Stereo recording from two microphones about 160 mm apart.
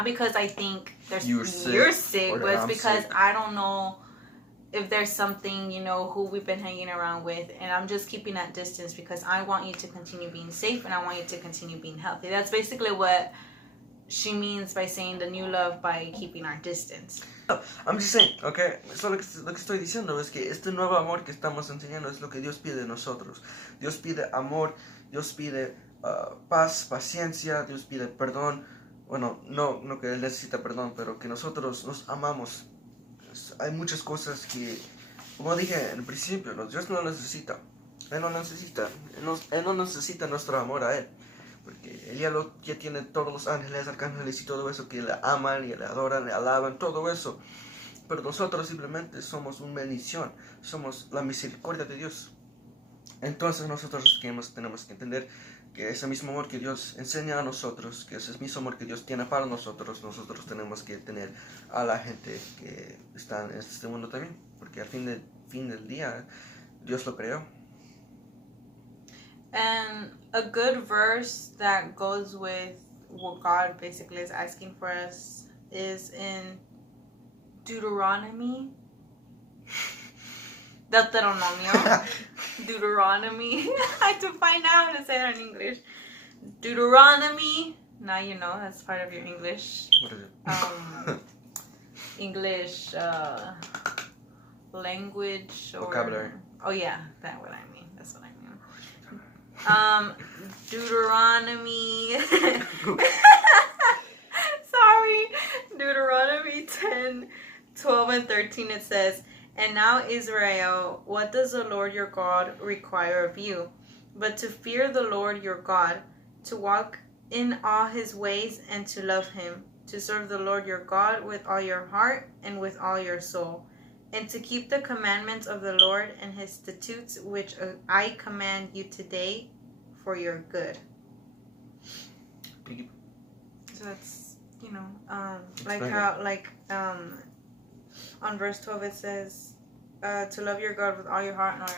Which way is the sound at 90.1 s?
20° left (ahead or behind).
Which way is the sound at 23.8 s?
20° left (ahead or behind).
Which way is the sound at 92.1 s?
20° right (ahead or behind).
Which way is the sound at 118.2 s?
15° right (ahead or behind).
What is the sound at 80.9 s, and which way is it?
Speech, 15° right (ahead or behind).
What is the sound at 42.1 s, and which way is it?
Speech, 15° left (ahead or behind).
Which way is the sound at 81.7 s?
20° left (ahead or behind).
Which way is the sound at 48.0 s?
20° left (ahead or behind).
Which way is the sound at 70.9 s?
15° right (ahead or behind).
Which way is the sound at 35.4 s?
20° left (ahead or behind).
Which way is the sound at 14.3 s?
10° right (ahead or behind).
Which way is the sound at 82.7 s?
15° right (ahead or behind).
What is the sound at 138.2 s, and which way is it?
Speech, 15° right (ahead or behind).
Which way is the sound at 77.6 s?
15° right (ahead or behind).